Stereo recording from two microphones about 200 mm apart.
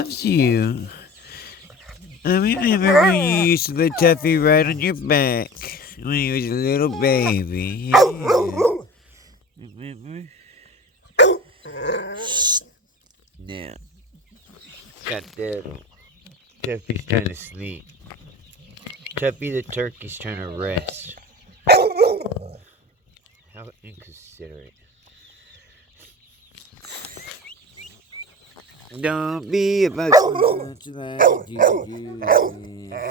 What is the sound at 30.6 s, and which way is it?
Speech, 20° left (ahead or behind).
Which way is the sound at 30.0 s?
20° right (ahead or behind).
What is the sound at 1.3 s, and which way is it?
Wild animals, 50° left (ahead or behind).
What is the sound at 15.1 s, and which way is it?
Speech, centre (ahead or behind).